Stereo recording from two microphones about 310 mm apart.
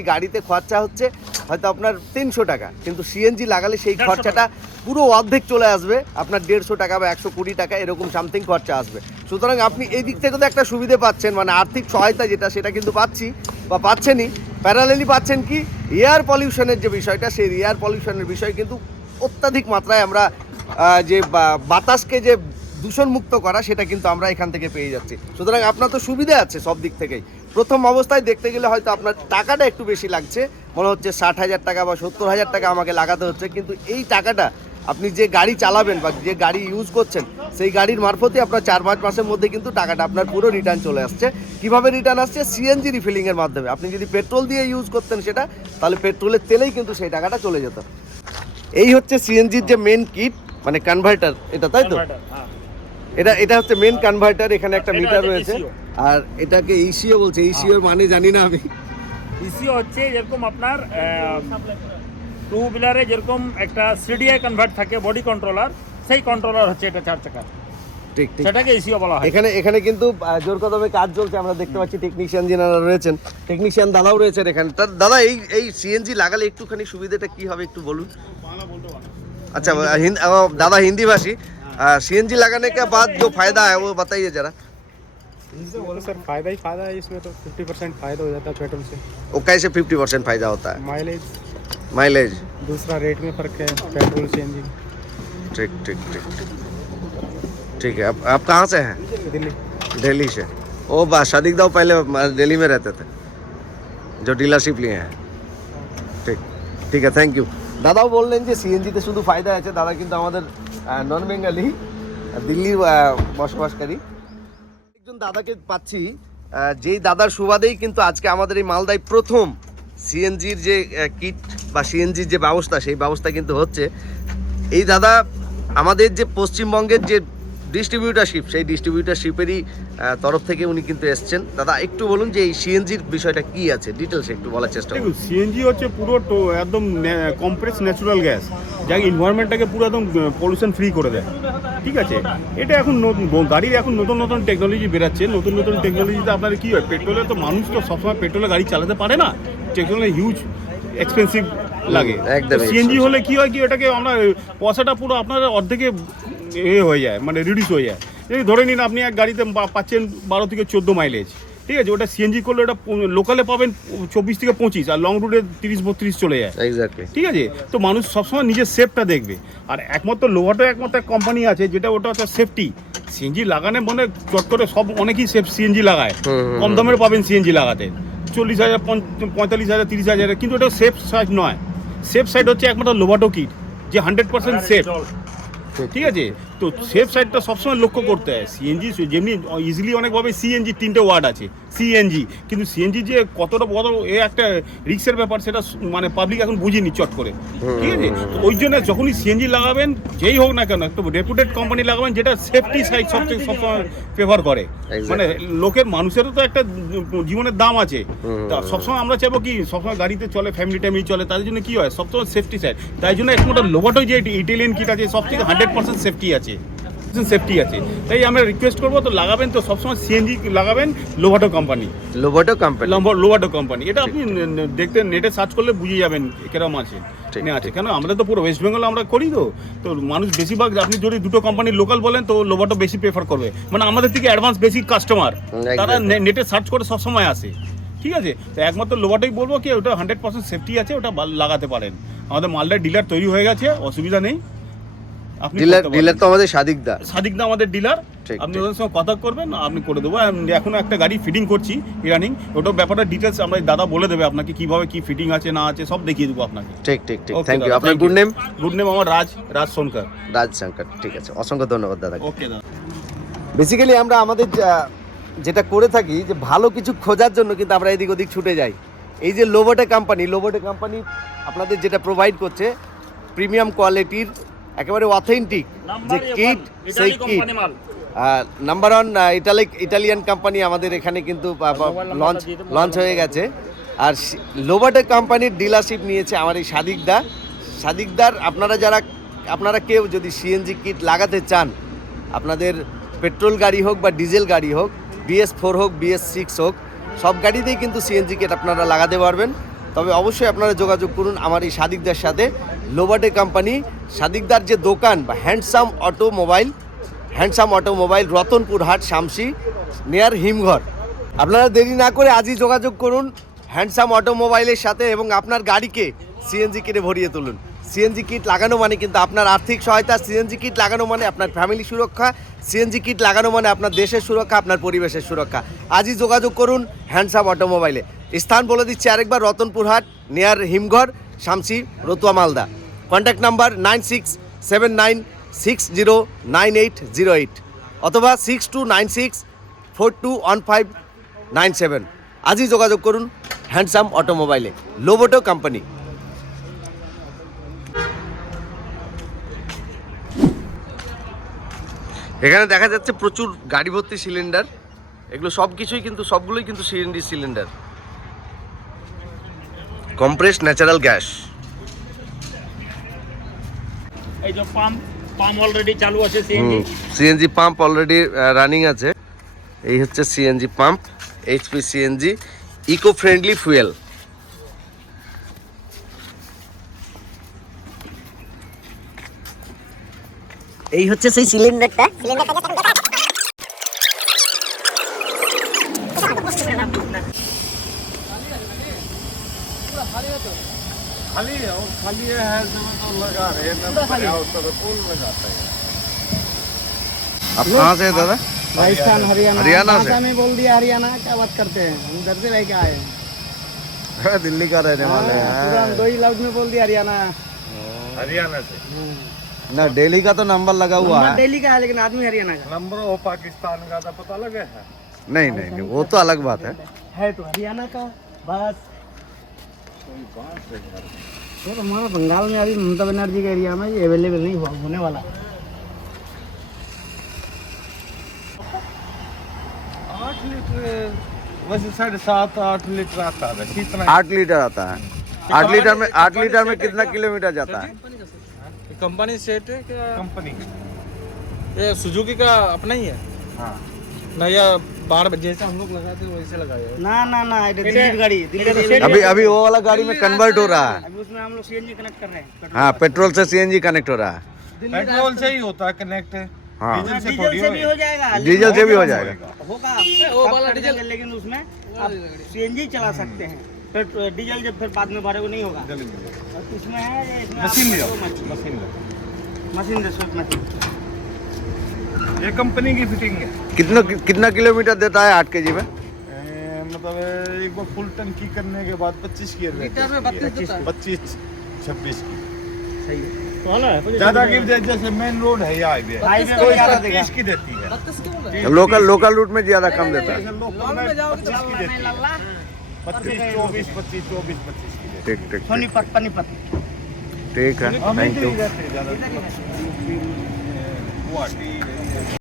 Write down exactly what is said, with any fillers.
গাড়িতে খরচা হচ্ছে হয়তো আপনার তিনশো টাকা, কিন্তু সিএনজি লাগালে সেই খরচাটা পুরো অর্ধেক চলে আসবে, আপনার দেড়শো টাকা বা একশো কুড়ি টাকা এরকম সামথিং খরচা আসবে। সুতরাং আপনি এই দিক থেকে তো একটা সুবিধে পাচ্ছেন, মানে আর্থিক সহায়তা যেটা সেটা কিন্তু পাচ্ছি বা পাচ্ছেনই, প্যারালেলি পাচ্ছেন কি এয়ার পলিউশনের যে বিষয়টা, সেই এয়ার পলিউশনের বিষয় কিন্তু অত্যাধিক মাত্রায় আমরা যে বাতাসকে যে দূষণমুক্ত করা সেটা কিন্তু আমরা এখান থেকে পেয়ে যাচ্ছি। সুতরাং আপনার তো সুবিধা আছে সব দিক থেকেই। প্রথম অবস্থায় দেখতে গেলে হয়তো আপনার টাকাটা একটু বেশি লাগছে, মনে হচ্ছে ষাট হাজার টাকা বা সত্তর হাজার টাকা আমাকে লাগাতে হচ্ছে, কিন্তু এই টাকাটা আপনি যে গাড়ি চালাবেন বা যে গাড়ি ইউজ করছেন সেই গাড়ির মারফতে আপনার চার পাঁচ মাসের মধ্যে কিন্তু টাকাটা আপনার পুরো রিটার্ন চলে আসছে। কীভাবে রিটার্ন আসছে? সিএনজি রিফিলিংয়ের মাধ্যমে। আপনি যদি পেট্রোল দিয়ে ইউজ করতেন সেটা, তাহলে পেট্রোলের তেলেই কিন্তু সেই টাকাটা চলে যেত। এই হচ্ছে সিএনজির যে মেন কিট, মানে কনভার্টার এটা, তাই তো? এটা এটা হচ্ছে মেন কনভার্টার। এখানে একটা মিটার রয়েছে, আর এটাকে ইসিও বলছে। ইসিও মানে জানি না আমি। ইসিও হচ্ছে যেরকম আপনার টু হুইলারে যেরকম একটা সিডিআই কনভার্ট থাকে বডি কন্ট্রোলার, সেই কন্ট্রোলার হচ্ছে এটা চার চাকা। ঠিক ঠিক, সেটাকে ইসিও বলা হয়। এখানে এখানে কিন্তু জোর কদমে কাজ চলছে, আমরা দেখতে পাচ্ছি টেকনিশিয়ান যিনারা রয়েছেন, টেকনিশিয়ান দাদাও রয়েছেন এখানে। দাদা এই এই সিএনজি লাগালে একটুখানি সুবিধাটা কি হবে একটু বলুন। अच्छा दादा हिंदी भाषी, सीएनजी लगाने के बाद जो फायदा है वो बताइए जरा। सर फायदा ही फायदा है इसमें, तो फिफ्टी परसेंट फायदा हो जाता है पेट्रोल से। वो कैसे फिफ्टी परसेंट फायदा होता है? माइलेज माइलेज दूसरा रेट में फर्क है पेट्रोल सीएनजी। ठीक ठीक ठीक ठीक है। अब आप कहाँ से हैं? दिल्ली। दिल्ली से। ओ बा शादी दाओ पहले दिल्ली में रहते थे, जो डीलरशिप लिए हैं। ठीक ठीक है, थैंक यू। দাদাও বললেন যে সিএনজিতে শুধু ফায়দা আছে। দাদা কিন্তু আমাদের নন বেঙ্গলি, দিল্লির বসবাসকারী। একজন দাদাকে পাচ্ছি, যেই দাদার সুবাদেই কিন্তু আজকে আমাদের এই মালদায় প্রথম সিএনজির যে কিট বা সিএনজির যে ব্যবস্থা সেই ব্যবস্থা কিন্তু হচ্ছে। এই দাদা আমাদের যে পশ্চিমবঙ্গের যে ডিস্ট্রিবিউটারশিপ, সেই ডিস্ট্রিবিউটারশিপেরই তরফ থেকে উনি কিন্তু এসছেন। দাদা একটু বলুন যে এই সিএনজির বিষয়টা কি আছে, ডিটেলস একটু বলার চেষ্টা করুন। সিএনজি হচ্ছে পুরো একদম কম্প্রেস ন্যাচুরাল গ্যাস, যা এনভায়রনমেন্টটাকে পুরো একদম পলিউশন ফ্রি করে দেয়। ঠিক আছে, এটা এখন গাড়ির এখন নতুন নতুন টেকনোলজি বেরাচ্ছে। নতুন নতুন টেকনোলজিতে আপনার কী হয়, পেট্রোলে তো মানুষ তো সবসময় পেট্রোলে গাড়ি চালাতে পারে না, টেকনোলজি হিউজ এক্সপেন্সিভ লাগে। সিএনজি হলে কী হয় কি, এটাকে আমরা পয়সাটা পুরো আপনার অর্ধেকে এ হয়ে যায়, মানে রিডিউস হয়ে যায়। এই ধরে নিন আপনি এক গাড়িতে পাচ্ছেন বারো থেকে চোদ্দো মাইলেজ, ঠিক আছে, ওটা সিএনজি করলে ওটা লোকালে পাবেন চব্বিশ থেকে পঁচিশ, আর লং রুটে তিরিশ বত্রিশ চলে যায়। এক্স্যাক্টলি, ঠিক আছে। তো মানুষ সবসময় নিজের সেফটা দেখবে, আর একমাত্র লোহাটো একমাত্র এক কোম্পানি আছে যেটা ওটা হচ্ছে সেফটি। সিএনজি লাগানে মানে চট করে সব অনেকেই সেফ সিএনজি লাগায়, কম দামের পাবেন সিএনজি লাগাতে চল্লিশ হাজার পঁয়তাল্লিশ হাজার তিরিশ হাজার, কিন্তু ওটা সেফ সাইড নয়। সেফ সাইড হচ্ছে একমাত্র লোহাটো কিট, যে হান্ড্রেড পার্সেন্ট সেফ। ঠিক আছে, তো সেফ সাইডটা সবসময় লক্ষ্য করতে হয়। সিএনজি যেমনি ইজিলি অনেকভাবে সিএনজি তিনটে ওয়ার্ড আছে সিএনজি, কিন্তু সিএনজি যে কতটা বড় এ একটা রিক্সের ব্যাপার সেটা মানে পাবলিক এখন বুঝিনি চট করে। ঠিক আছে, তো ওই জন্য যখনই সিএনজি লাগাবেন যেই হোক না কেন, একটা রেপুটেড কোম্পানি লাগাবেন যেটা সেফটি সাইড সবচেয়ে সবসময় ফেভার করে। মানে লোকের মানুষেরও তো একটা জীবনের দাম আছে, তা সবসময় আমরা চাইবো কি সবসময় গাড়িতে চলে, ফ্যামিলি টাইমিলি চলে, তাদের জন্য কি হয় সবসময় সেফটি সাইড। তাই জন্য একটা লোভাটো যে ইটালিয়ান কিট আছে সব থেকে হান্ড্রেড পার্সেন্ট সেফটি আছে, সেফটি আছে। তাই আমরা রিকোয়েস্ট করবো, তো লাগাবেন তো সবসময় সিএনজি লাগাবেন লোভাটো কোম্পানি। লোভাটো কোম্পানি লোভাটো কোম্পানি এটা আপনি দেখতে নেটে সার্চ করলে বুঝে যাবেন কেরম আছে আছে। কেন আমরা তো পুরো ওয়েস্ট বেঙ্গল আমরা করি, তো তো মানুষ বেশিরভাগ আপনি যদি দুটো কোম্পানির লোকাল বলেন তো লোভাটো বেশি প্রেফার করবে, মানে আমাদের থেকে অ্যাডভান্স বেশি কাস্টমার, তারা নেটে সার্চ করে সবসময় আসে। ঠিক আছে, তো একমাত্র লোভাটোই বলবো কি ওটা হান্ড্রেড পার্সেন্ট সেফটি আছে, ওটা লাগাতে পারেন। আমাদের মালদার ডিলার তৈরি হয়ে গেছে, অসুবিধা নেই। ডিলার ডিলার তো আমাদের সাদিকদা সাদিকদা আমাদের ডিলার, আপনি ওদের সঙ্গে কথা করবেন, আপনি করে দেবো। এখন একটা গাড়ি ফিটিং করছি ইরানিং, ওটার ব্যাপারটা ডিটেলস আমরা দাদা বলে দেবে আপনাকে, কিভাবে কি ফিটিং আছে না আছে সব দেখিয়ে দেবো আপনাকে। ঠিক ঠিক ঠিক, থ্যাংক ইউ। আপনার গুড নেম? গুড নেম আমার রাজ রাজ শঙ্কর রাজ শঙ্কর ঠিক আছে, অসংখ্য ধন্যবাদ দাদা। ওকে দাদা। বেসিক্যালি আমরা আমাদের যেটা করে থাকি যে ভালো কিছু খোঁজার জন্য কিন্তু আমরা এদিক ওদিক ছুটে যাই। এই যে লোবোটে কোম্পানি লোবোটে কোম্পানি আপনাদের যেটা প্রোভাইড করছে প্রিমিয়াম কোয়ালিটির একেবারে অথেন্টিক যে কিট সেই kit number one italic Italian company আমাদের এখানে কিন্তু লঞ্চ লঞ্চ হয়ে গেছে। আর লোবোটে কোম্পানির ডিলারশিপ নিয়েছে আমার এই সাদিকদা সাদিকদার আপনারা যারা আপনারা কেউ যদি সিএনজি কিট লাগাতে চান আপনাদের পেট্রোল গাড়ি হোক বা ডিজেল গাড়ি হোক বিএস ফোর হোক বিএস সিক্স হোক সব গাড়িতেই কিন্তু সিএনজি কিট আপনারা লাগাতে পারবেন। তবে অবশ্যই আপনারা যোগাযোগ করুন আমার এই সাদিকদার সাথে লোবোটে কোম্পানি। সাদিকদার যে দোকান বা handsome automobile handsome automobile Ratanpur হাট শামসি নিয়ার হিমঘর। আপনারা দেরি না করে আজই যোগাযোগ করুন হ্যান্ডসাম অটোমোবাইলের সাথে এবং আপনার গাড়িকে সিএনজি কিটে ভরিয়ে তুলুন। সিএনজি কিট লাগানো মানে কিন্তু আপনার আর্থিক সহায়তা, সিএনজি কিট লাগানো মানে আপনার ফ্যামিলি সুরক্ষা, সিএনজি কিট লাগানো মানে আপনার দেশের সুরক্ষা, আপনার পরিবেশের সুরক্ষা। আজই যোগাযোগ করুন হ্যান্ডসাম অটোমোবাইলে। স্থান বলে দিচ্ছি আরেকবার, রতনপুর হাট নিয়ার হিমঘর Samsi Ratua Malda. Contact number nine six seven nine six zero nine eight zero eight অথবা six two nine six four two one five nine seven. আজই যোগাযোগ করুন হ্যান্ডসাম অটোমোবাইলে লোবোটে কোম্পানি। এখানে দেখা যাচ্ছে প্রচুর গাড়ি ভর্তি সিলিন্ডার, এগুলো সব কিছুই কিন্তু সবগুলোই কিন্তু CNG cylinder, compressed natural gas. এই যে পাম্প পাম্প অলরেডি চালু আছে, CNG CNG pump already running আছে। এই হচ্ছে CNG pump, HP CNG eco friendly fuel. এই হচ্ছে সেই সিলিন্ডারটা, खाली है और खाली है तो लगा रहे हैं तो पुल में जाता है। आप कहाँ से दादा? राजस्थान हरियाणा। हरियाणा से में बोल दिया हरियाणा, क्या बात करते हैं, हम इधर से रह के आए हैं, दिल्ली का रहने वाले हैं। दो ही लफ्ज में बोल दिया हरियाणा। हरियाणा से ना, दिल्ली का तो नंबर लगा हुआ है, दिल्ली का है लेकिन आदमी हरियाणा का। नंबर वो पाकिस्तान का था, पता लगा है? नहीं नहीं नहीं, वो तो अलग बात है, है तो हरियाणा का बस। तो हमारा बंगाल में अभी ममता बनर्जी के एरिया में ये अवेलेबल नहीं हुआ होने वाला। आठ लीटर वैसे साढ़े सात आठ लीटर आता है, कितना? आठ लीटर आता है। आठ लीटर में आठ लीटर में कितना किलोमीटर जाता है? कंपनी सेट है क्या? कंपनी ये सुजुकी का अपना ही है। हाँ ना, या बाहर जैसे हम लोग लगाते हैं वैसे लगाया ना ना ना, दिल्ली गाड़ी दिल्ली अभी अभी वो वाला गाड़ी में कन्वर्ट हो रहा है, अभी उसमें हम लोग सीएनजी कनेक्ट कर रहे हैं। हाँ, पेट्रोल से सीएनजी कनेक्ट हो रहा है, पेट्रोल से ही होता है कनेक्ट। हाँ, डीजल से भी हो जाएगा, डीजल से भी हो जाएगा होगा वो वाला डीजल, लेकिन उसमें आप सीएनजी चला सकते हैं, डीजल जब फिर बाद में भरेगा नहीं होगा। इसमें है मशीन मशीन मशीन मशीन ये कंपनी की फिटिंग है। कितना कितना किलोमीटर देता है आठ केजी में? मतलब एक बार फुल टंकी करने के बाद पच्चीस की लीटर में पच्चीस छब्बीस की सही है, ज्यादा की जैसे मेन रोड है या हाईवे तीस की देती है, लोकल लोकल रूट में ज्यादा कम देता है, लोकल में पच्चीस की देती है, पच्चीस चौबीस पच्चीस चौबीस पच्चीस की। ठीक ठीक सोनीपत पानीपत। ठीक है, थैंक यू।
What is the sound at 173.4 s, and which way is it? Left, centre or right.
Speech, centre.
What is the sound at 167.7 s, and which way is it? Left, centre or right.
Speech, centre.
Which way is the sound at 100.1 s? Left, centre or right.
Centre.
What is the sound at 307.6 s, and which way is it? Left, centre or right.
Speech, centre.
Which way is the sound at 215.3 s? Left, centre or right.
Right.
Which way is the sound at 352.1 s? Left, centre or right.
Centre.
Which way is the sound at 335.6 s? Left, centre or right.
Centre.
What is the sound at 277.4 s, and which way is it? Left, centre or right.
Speech, centre.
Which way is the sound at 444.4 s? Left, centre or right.
Left.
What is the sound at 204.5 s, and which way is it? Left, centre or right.
Speech, centre.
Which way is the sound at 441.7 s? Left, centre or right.
Left.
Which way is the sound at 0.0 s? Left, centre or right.
Centre.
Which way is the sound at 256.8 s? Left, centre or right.
Centre.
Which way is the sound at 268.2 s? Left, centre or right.
Right.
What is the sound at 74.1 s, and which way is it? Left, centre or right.
Speech, centre.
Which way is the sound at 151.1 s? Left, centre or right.
Right.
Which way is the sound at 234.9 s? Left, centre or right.
Centre.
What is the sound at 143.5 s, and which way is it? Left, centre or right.
A man's voice, centre.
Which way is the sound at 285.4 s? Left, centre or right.
Right.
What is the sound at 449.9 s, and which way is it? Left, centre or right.
Speech, left.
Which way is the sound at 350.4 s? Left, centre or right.
Centre.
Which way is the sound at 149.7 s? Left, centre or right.
Right.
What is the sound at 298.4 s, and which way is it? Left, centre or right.
Speech, centre.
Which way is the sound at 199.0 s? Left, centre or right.
Centre.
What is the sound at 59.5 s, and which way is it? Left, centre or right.
Speech, centre.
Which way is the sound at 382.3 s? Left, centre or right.
Centre.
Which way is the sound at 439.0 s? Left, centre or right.
Left.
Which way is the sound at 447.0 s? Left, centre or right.
Left.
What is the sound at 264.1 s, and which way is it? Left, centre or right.
Speech, centre.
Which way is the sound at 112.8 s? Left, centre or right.
Centre.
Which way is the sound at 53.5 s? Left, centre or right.
Centre.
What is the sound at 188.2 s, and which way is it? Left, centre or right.
Speech, right.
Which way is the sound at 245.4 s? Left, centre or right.
Centre.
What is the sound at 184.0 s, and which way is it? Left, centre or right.
Speech, centre.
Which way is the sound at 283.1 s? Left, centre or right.
Right.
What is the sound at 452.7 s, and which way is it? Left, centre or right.
Speech, centre.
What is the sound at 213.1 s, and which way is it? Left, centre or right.
Speech, centre.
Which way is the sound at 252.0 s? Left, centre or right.
Centre.